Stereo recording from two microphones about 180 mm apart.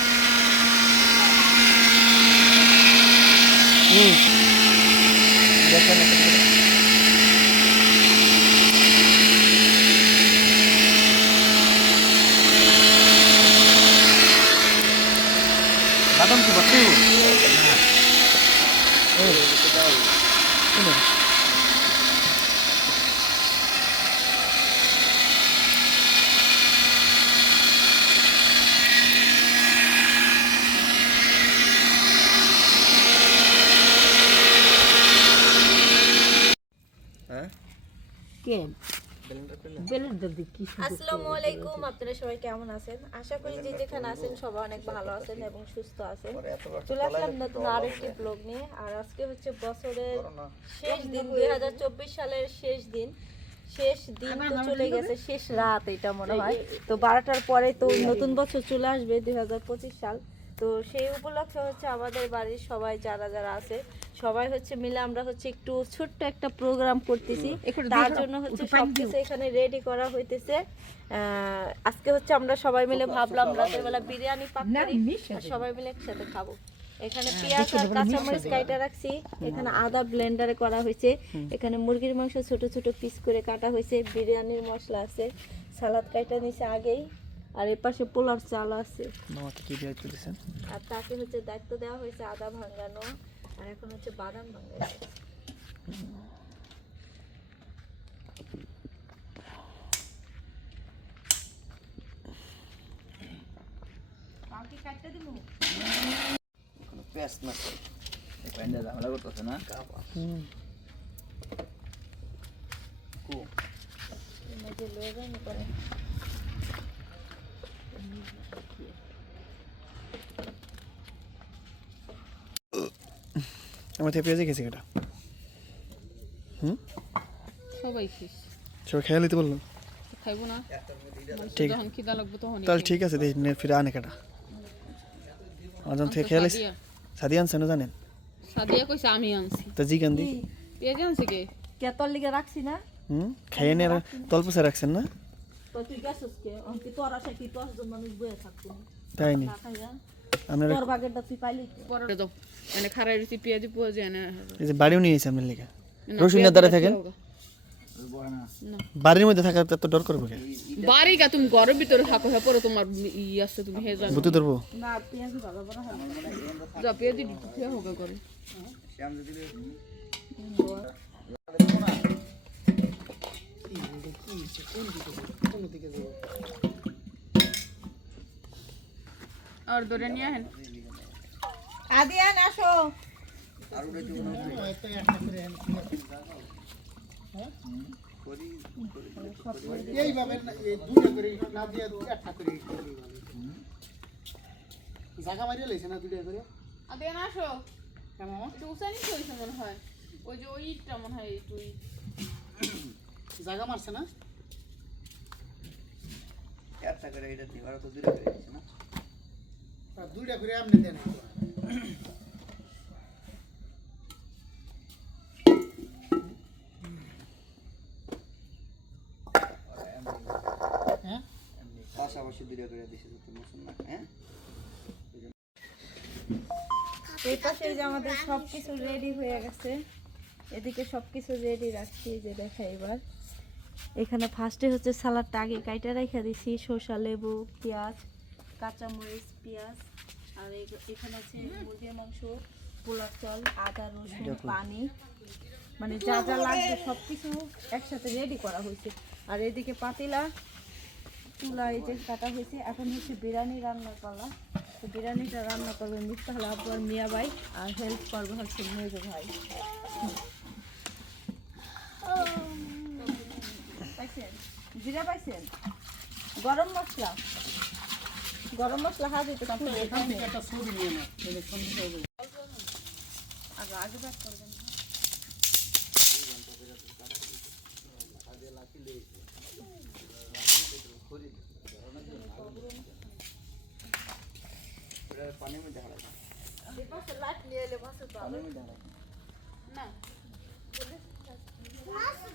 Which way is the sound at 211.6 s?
90° right.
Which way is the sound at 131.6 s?
55° left (ahead or behind).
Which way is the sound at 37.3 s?
80° right.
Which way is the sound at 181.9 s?
45° right (ahead or behind).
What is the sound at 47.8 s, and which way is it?
A woman's voice, 5° right (ahead or behind).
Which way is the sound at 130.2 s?
55° left (ahead or behind).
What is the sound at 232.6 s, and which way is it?
Speech, 25° left (ahead or behind).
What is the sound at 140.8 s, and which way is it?
A woman's voice, 55° left (ahead or behind).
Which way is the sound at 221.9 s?
40° right (ahead or behind).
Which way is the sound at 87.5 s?
25° left (ahead or behind).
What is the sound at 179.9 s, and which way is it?
Speech, 80° right.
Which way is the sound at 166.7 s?
55° left (ahead or behind).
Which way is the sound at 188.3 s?
45° right (ahead or behind).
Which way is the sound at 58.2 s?
25° left (ahead or behind).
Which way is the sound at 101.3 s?
10° right (ahead or behind).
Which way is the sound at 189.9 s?
45° right (ahead or behind).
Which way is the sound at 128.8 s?
5° left (ahead or behind).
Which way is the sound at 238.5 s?
Centre (ahead or behind).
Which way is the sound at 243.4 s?
15° right (ahead or behind).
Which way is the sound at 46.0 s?
Centre (ahead or behind).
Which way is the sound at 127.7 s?
55° left (ahead or behind).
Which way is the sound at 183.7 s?
65° right (ahead or behind).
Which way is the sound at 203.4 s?
5° right (ahead or behind).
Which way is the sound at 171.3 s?
55° right (ahead or behind).